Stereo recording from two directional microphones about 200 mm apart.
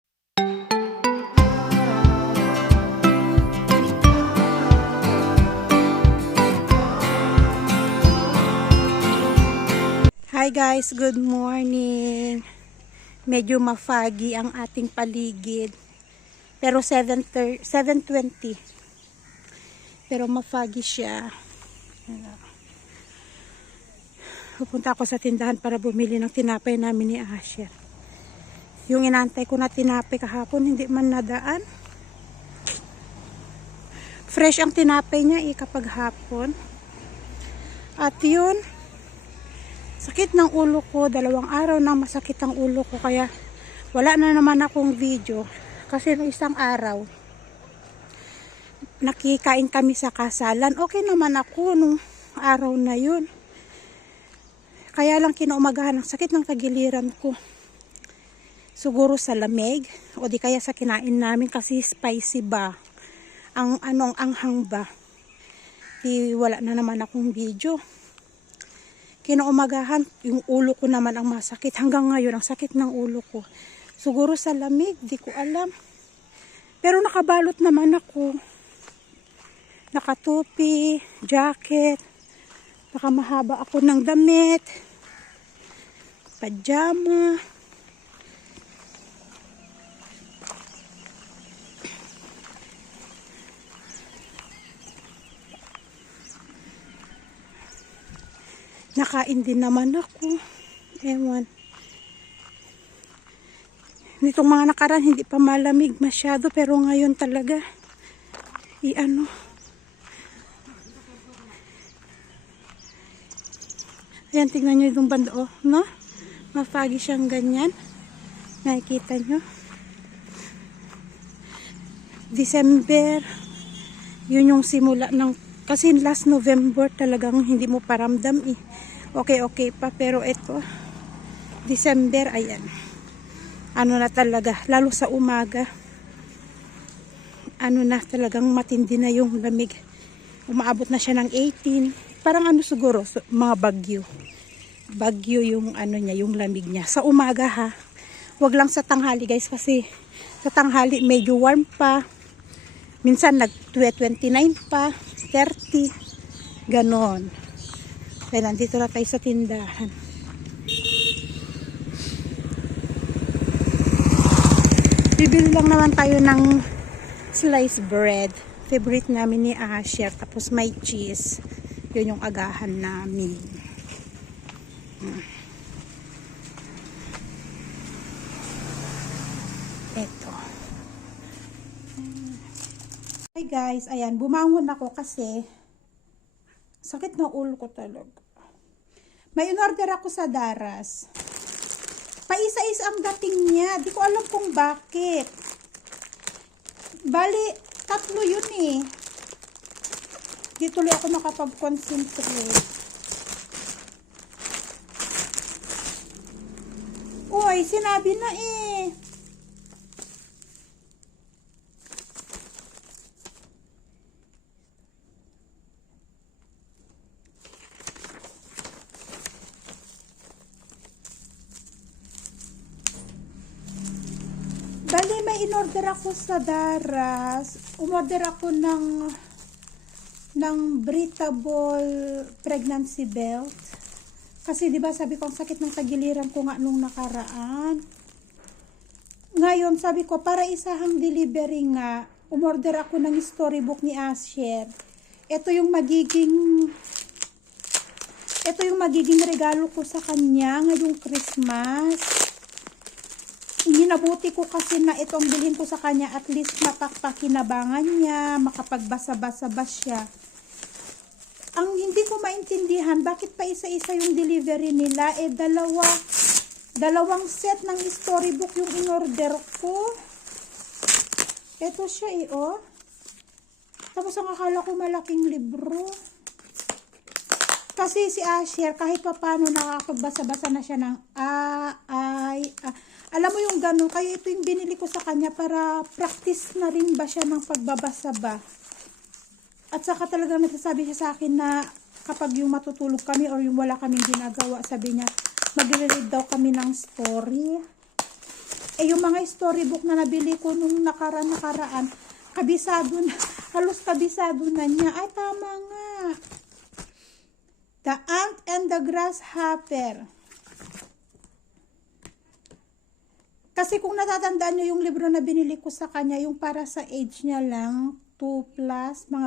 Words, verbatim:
Hi guys, good morning. Medyo mafoggy ang ating paligid. Pero seven twenty. Pero mafoggy siya. Pupunta ako sa tindahan para bumili ng tinapay namin ni Asher. Yung inantay ko na tinapay kahapon, hindi man nadaan. Fresh ang tinapay niya eh kapag hapon. At yun, sakit ng ulo ko, dalawang araw nang masakit ang ulo ko, kaya wala na naman akong video. Kasi no isang araw, nakikain kami sa kasalan. Okay naman ako nung araw na yun. Kaya lang kinaumagahan ang sakit ng tagiliran ko. Siguro sa lamig, o di kaya sa kinain namin kasi spicy ba. Ang anong anghang ba. Di wala na naman akong video. Kinaumagahan, yung ulo ko naman ang masakit. Hanggang ngayon, ang sakit ng ulo ko. Siguro sa lamig, di ko alam. Pero nakabalot naman ako. Nakatupi, jacket, nakamahaba ako ng damit, pajama. Nakain din naman ako. Ewan. Nitong mga nakaraan, hindi pa malamig masyado. Pero ngayon talaga, i-ano. Ayan, tignan nyo itong banda. Oh, no? Mafoggy siyang ganyan. Nakikita nyo. December. Yun yung simula ng, kasi last November talagang hindi mo paramdam eh. Okay, okay pa. Pero ito, December, ayan. Ano na talaga, lalo sa umaga. Ano na talagang matindi na yung lamig. Umaabot na siya ng eighteen. Parang ano siguro, mga bagyo. Bagyo yung ano niya, yung lamig niya. Sa umaga ha. Wag lang sa tanghali guys, kasi sa tanghali medyo warm pa. Minsan nag twenty-nine pa, thirty. Ganon. Kaya nandito na tayo sa tindahan. Bibili lang naman tayo ng sliced bread. Favorite namin ni Asher. Tapos may cheese. Yun yung agahan namin. Hmm. Ito. Hi guys, ayan, bumangon ako kasi sakit na ulo ko talaga. May in-order ako sa Daras. Paisa-isa ang dating niya. Di ko alam kung bakit. Bali, tatlo yun eh. Di tuloy ako makapag-concentrate. Uy, sinabi na eh. Bali, may in-order ako sa Daras. Umorder ako ng ng breathable pregnancy belt. Kasi 'di ba sabi ko ang sakit ng tagiliran ko nga nung nakaraan. Ngayon sabi ko para isahang delivery nga, umorder ako ng storybook ni Asher. Ito yung magiging Ito yung magiging regalo ko sa kanya ngayong Christmas. Minabuti ko kasi na itong bilhin ko sa kanya at least mapagpakinabangan niya, makapagbasa-basa ba siya. Ang hindi ko maintindihan, bakit pa isa-isa yung delivery nila? Eh, dalawa, dalawang set ng storybook yung in-order ko. Ito siya eh, oh. Tapos ang akala ko malaking libro. Kasi si Asher, kahit pa paano nakakapagbasa-basa na siya ng A, I, A. Alam mo yung gano'n, kaya ito yung binili ko sa kanya para practice na rin ba siya ng pagbabasa ba. At saka talagang nagsasabi siya sa akin na kapag yung matutulog kami or yung wala kaming ginagawa, sabi niya, magre-read daw kami ng story. Eh yung mga storybook na nabili ko nung nakaraan-nakaraan, kabisado na, halos kabisado na niya. Ay, tama nga. The Ant and the Grasshopper. Kasi kung natatandaan nyo yung libro na binili ko sa kanya, yung para sa age niya lang, two plus, mga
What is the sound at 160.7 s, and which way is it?
Vehicle, 60° left (ahead or behind).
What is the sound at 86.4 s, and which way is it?
Speech, 15° right (ahead or behind).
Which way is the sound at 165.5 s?
15° left (ahead or behind).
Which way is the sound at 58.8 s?
20° right (ahead or behind).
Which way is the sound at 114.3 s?
15° right (ahead or behind).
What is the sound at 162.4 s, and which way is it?
Vehicle, 60° left (ahead or behind).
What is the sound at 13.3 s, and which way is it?
Speech, 10° right (ahead or behind).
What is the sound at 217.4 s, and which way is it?
Crushing, 10° right (ahead or behind).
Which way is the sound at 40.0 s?
Centre (ahead or behind).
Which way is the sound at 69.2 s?
15° right (ahead or behind).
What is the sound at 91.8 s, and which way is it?
Horse, 25° right (ahead or behind).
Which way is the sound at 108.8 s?
10° right (ahead or behind).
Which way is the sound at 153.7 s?
20° right (ahead or behind).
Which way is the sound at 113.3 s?
45° right (ahead or behind).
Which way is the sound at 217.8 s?
20° right (ahead or behind).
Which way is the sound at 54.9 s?
15° right (ahead or behind).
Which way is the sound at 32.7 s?
10° right (ahead or behind).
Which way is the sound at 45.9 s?
10° right (ahead or behind).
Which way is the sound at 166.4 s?
65° right (ahead or behind).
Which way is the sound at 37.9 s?
20° right (ahead or behind).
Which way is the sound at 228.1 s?
Centre (ahead or behind).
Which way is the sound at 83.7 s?
Centre (ahead or behind).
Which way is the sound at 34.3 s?
Centre (ahead or behind).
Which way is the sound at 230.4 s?
Centre (ahead or behind).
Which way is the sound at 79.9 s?
10° right (ahead or behind).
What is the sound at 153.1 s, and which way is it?
Speech, 10° right (ahead or behind).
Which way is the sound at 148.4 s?
20° right (ahead or behind).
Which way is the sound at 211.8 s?
5° right (ahead or behind).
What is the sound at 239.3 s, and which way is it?
A woman's voice, 5° right (ahead or behind).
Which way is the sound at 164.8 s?
60° right (ahead or behind).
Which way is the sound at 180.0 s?
20° right (ahead or behind).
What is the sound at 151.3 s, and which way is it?
Speech, 10° left (ahead or behind).